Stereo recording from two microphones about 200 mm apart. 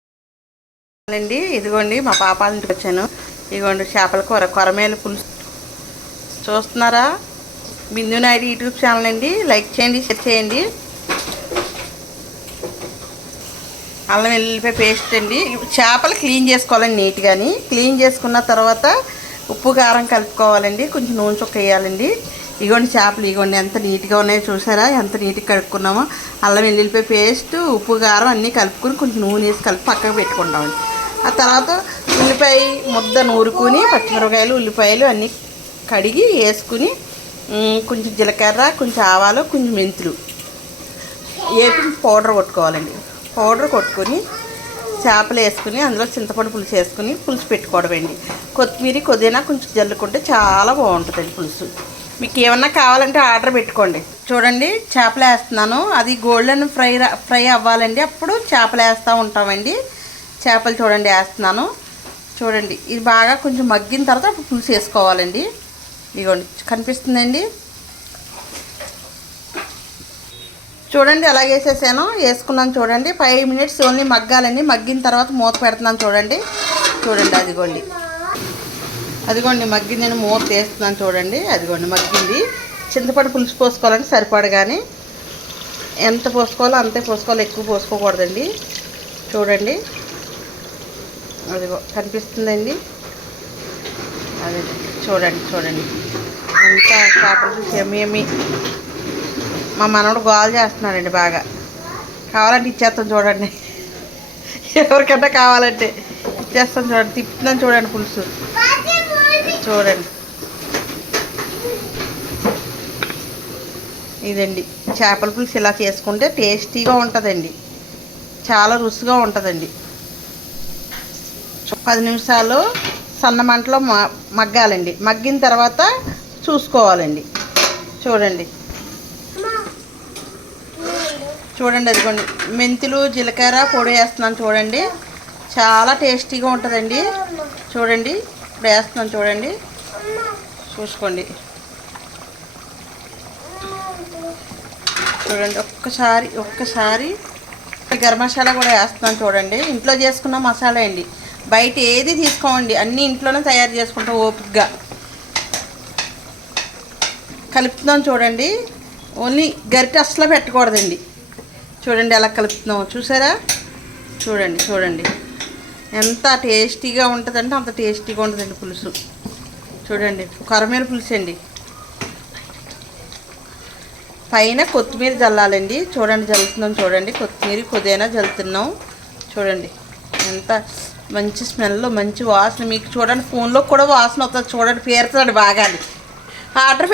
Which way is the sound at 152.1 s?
5° right (ahead or behind).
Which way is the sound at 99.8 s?
10° right (ahead or behind).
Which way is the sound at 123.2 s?
15° right (ahead or behind).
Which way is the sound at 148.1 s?
Centre (ahead or behind).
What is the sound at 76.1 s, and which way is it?
Stir, 20° left (ahead or behind).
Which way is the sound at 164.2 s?
5° right (ahead or behind).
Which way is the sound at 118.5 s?
15° right (ahead or behind).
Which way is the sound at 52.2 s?
10° left (ahead or behind).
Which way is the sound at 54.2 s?
5° left (ahead or behind).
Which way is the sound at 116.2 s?
15° right (ahead or behind).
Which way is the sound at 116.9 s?
15° right (ahead or behind).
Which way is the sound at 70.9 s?
10° left (ahead or behind).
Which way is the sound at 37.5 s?
5° left (ahead or behind).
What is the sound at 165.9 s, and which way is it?
Speech, centre (ahead or behind).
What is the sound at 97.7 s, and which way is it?
A woman's voice, 10° right (ahead or behind).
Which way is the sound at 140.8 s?
5° right (ahead or behind).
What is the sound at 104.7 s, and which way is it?
Speech, 5° right (ahead or behind).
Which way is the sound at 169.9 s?
5° right (ahead or behind).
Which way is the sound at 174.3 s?
Centre (ahead or behind).